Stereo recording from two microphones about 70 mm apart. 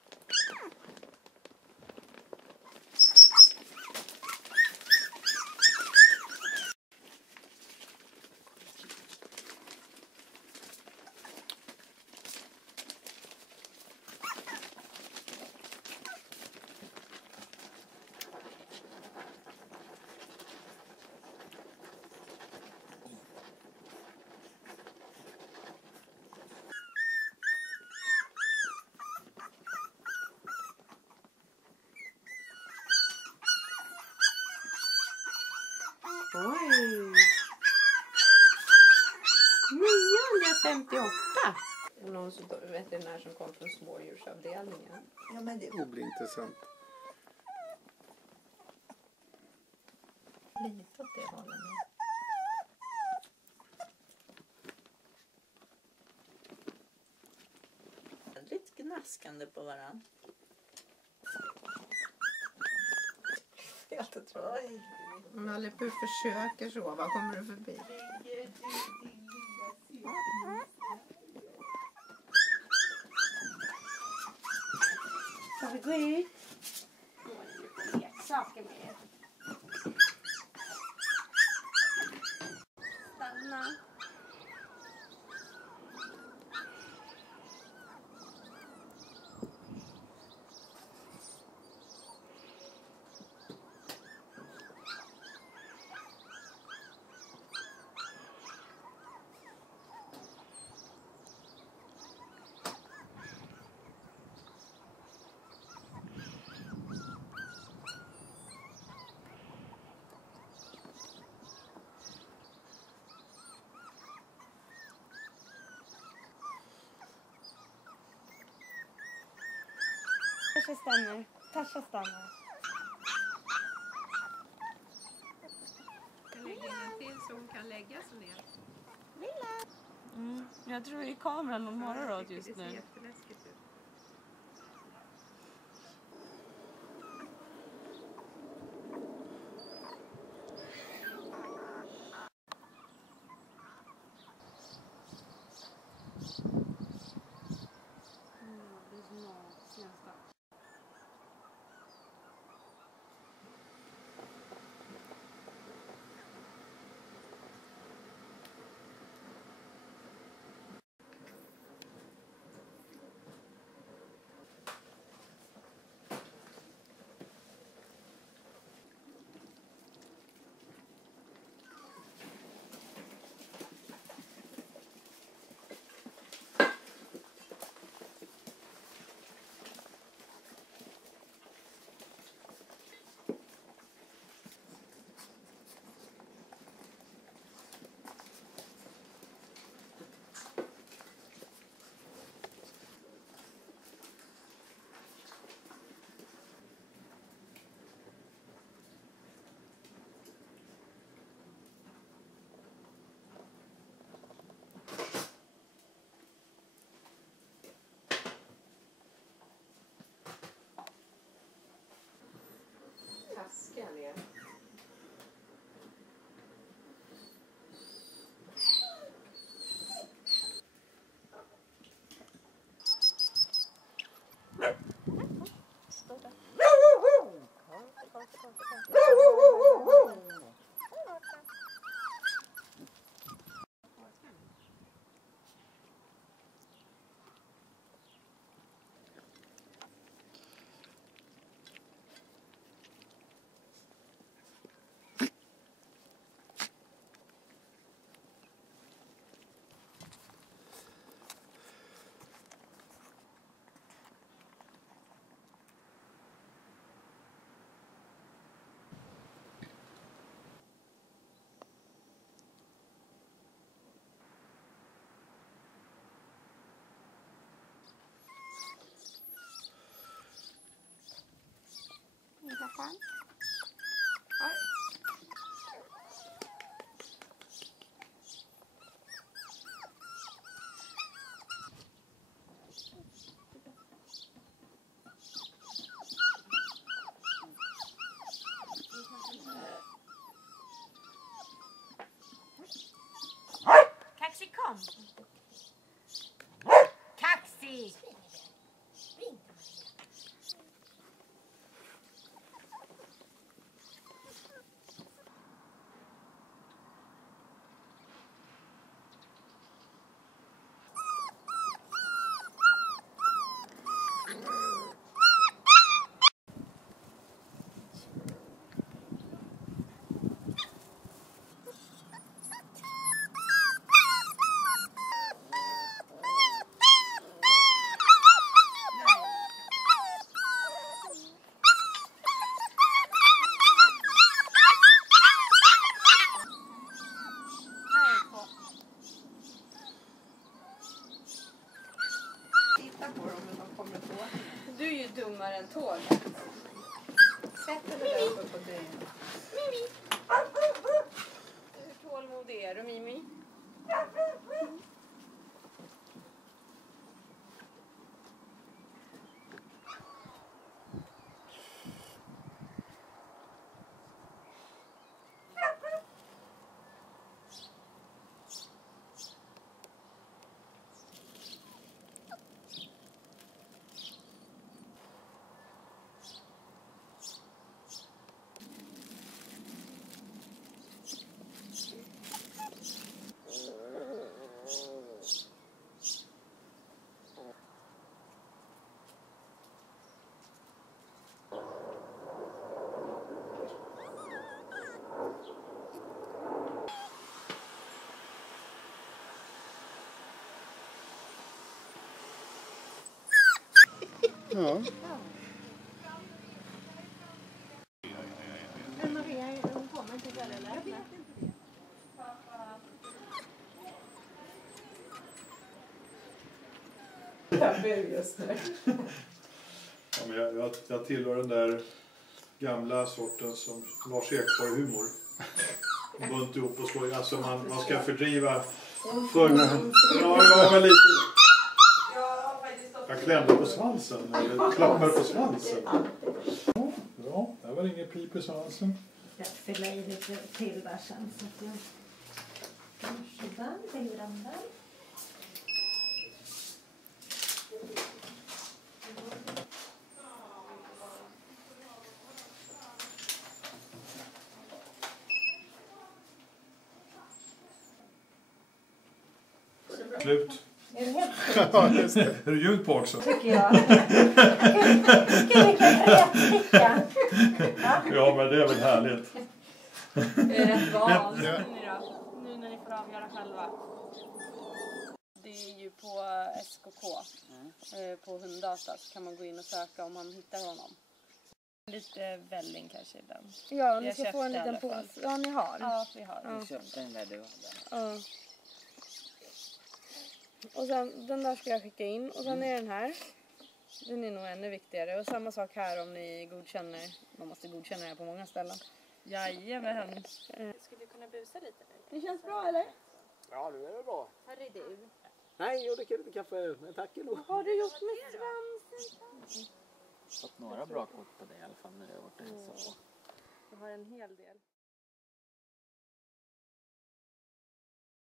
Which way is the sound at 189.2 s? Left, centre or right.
Centre.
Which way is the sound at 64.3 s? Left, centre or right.
Centre.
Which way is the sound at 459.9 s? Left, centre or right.
Centre.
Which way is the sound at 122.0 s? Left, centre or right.
Centre.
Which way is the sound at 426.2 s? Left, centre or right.
Centre.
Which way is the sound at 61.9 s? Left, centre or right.
Left.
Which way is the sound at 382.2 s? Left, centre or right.
Centre.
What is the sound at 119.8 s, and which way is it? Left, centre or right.
Dog, centre.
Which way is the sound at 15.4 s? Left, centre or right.
Centre.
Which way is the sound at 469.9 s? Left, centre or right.
Centre.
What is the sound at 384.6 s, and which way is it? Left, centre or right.
Bird, left.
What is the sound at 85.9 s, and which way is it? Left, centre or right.
Dog, centre.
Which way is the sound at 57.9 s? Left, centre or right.
Centre.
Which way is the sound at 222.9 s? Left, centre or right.
Centre.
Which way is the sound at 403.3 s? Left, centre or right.
Centre.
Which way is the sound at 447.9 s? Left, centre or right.
Centre.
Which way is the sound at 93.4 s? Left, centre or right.
Centre.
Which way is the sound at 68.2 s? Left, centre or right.
Centre.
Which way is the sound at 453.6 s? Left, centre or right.
Centre.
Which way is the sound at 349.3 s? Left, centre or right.
Centre.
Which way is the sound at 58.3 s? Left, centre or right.
Centre.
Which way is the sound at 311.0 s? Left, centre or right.
Left.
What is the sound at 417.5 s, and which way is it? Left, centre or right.
Speech, centre.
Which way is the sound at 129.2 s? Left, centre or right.
Centre.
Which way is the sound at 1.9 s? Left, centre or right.
Centre.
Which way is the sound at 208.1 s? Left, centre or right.
Centre.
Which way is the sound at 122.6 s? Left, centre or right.
Centre.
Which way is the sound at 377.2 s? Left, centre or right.
Centre.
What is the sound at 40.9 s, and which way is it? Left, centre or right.
Speech, centre.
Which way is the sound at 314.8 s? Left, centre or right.
Right.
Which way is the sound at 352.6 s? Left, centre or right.
Left.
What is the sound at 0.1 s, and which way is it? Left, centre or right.
Cat, centre.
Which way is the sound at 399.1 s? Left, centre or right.
Centre.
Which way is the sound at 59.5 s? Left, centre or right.
Centre.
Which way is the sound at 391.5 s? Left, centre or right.
Centre.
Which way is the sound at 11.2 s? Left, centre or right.
Centre.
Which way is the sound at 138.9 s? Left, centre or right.
Centre.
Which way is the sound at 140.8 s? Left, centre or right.
Left.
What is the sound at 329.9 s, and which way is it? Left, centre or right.
Dog, centre.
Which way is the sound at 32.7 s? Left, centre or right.
Centre.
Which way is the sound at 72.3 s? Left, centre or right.
Centre.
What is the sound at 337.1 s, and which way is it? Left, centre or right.
Music, centre.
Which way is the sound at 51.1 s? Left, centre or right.
Left.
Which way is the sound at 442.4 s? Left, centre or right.
Centre.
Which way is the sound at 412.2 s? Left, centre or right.
Centre.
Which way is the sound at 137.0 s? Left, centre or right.
Centre.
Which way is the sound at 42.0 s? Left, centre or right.
Centre.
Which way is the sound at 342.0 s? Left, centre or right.
Centre.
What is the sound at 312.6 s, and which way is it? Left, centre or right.
Dog, right.